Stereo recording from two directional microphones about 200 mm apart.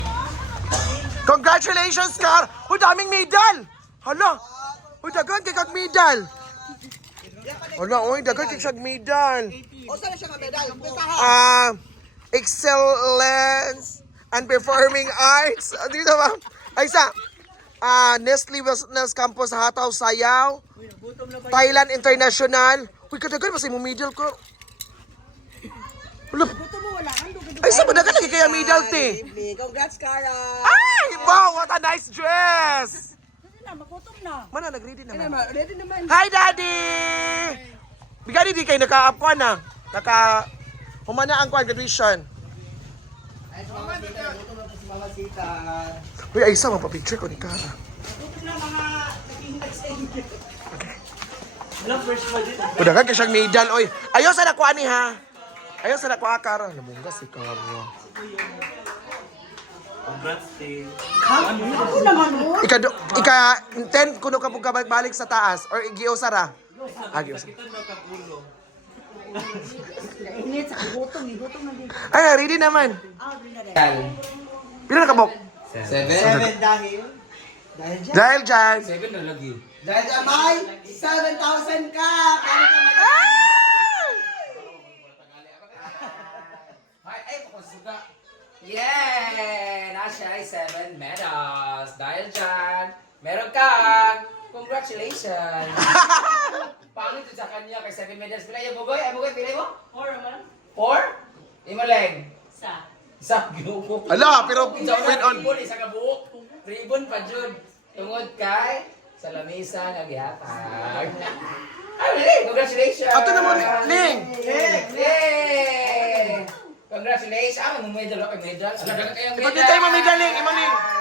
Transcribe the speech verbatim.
Congratulations, Car! Uy, daming medal! Hala! Uy, dagan kay kag medal! Hala, uy, dagan kay kag medal! O, saan siya ka medal? Ah, excellence and performing arts. Dito ba? Ay, sa ah, Nestle Wellness Campus Hataw, Sayaw. Thailand International. Uy, kadagan, masay mo medal ko. Wala. Ay, sa madagan lagi kaya medal, te. Congrats, Cara. Ay, wow, what a nice dress. Makutom na. Mana, nag-ready naman. Ready naman. Hi, Daddy! Bigyan di kayo naka-up ko na. Naka... Humana ang kwan, graduation. Ay, sa Mama Sita. Si Mama Sita. Uy, ay isa, mapapicture ko ni Cara. Makutom na mga nag-ihinag sa inyo. Walang first budget. Udagan ka siyang medal, oy. Ayaw sa nakuha ni, ha? Ayaw sa nakuha, Cara. Nabunggas si Cara. Congrats, te. Ako naman, oh. Ika, ika, intent kuno ka pong balik sa taas or igiyo sara. Ah, giyo sara. Init sa gutong, gutong na dito. Ay, ready naman. Ah, ready. Pila na kabok? Seven. Seven dahil. Dahil dyan. Dahil dyan. Seven na lagi. Dahil dyan, may seven thousand ka. Kaya ka mag- Ay, pakasuga. Yeah! Nasya ay seven medals. Dahil dyan, meron kang congratulations. Paano ito sa kanya kay seven medals? Pila yung bugoy? Ay bugoy, pila mo? Four naman. Four? Imaleng? Isa. Isa, ginuko. Ala, pero win on. Ribbon, isa ka buhok. Ribbon pa dyan. Tungod kay sa lamisa nagyatag. Ay, Ling, congratulations. Ato naman, Ling. Ling, Ling. Congratulations! Ah, may medal ako, may medal. Ito tayo mamedal, Ling, Imaling.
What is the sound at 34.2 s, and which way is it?
Speech, 10° left (ahead or behind).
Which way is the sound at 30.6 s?
5° left (ahead or behind).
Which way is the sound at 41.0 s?
30° left (ahead or behind).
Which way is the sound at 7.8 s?
20° left (ahead or behind).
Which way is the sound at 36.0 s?
5° left (ahead or behind).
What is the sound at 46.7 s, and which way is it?
A man's voice, 15° left (ahead or behind).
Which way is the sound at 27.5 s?
5° left (ahead or behind).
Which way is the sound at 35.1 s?
55° left (ahead or behind).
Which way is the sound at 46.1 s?
15° left (ahead or behind).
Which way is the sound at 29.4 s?
50° left (ahead or behind).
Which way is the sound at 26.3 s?
25° left (ahead or behind).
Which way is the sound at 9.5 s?
50° left (ahead or behind).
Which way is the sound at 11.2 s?
15° left (ahead or behind).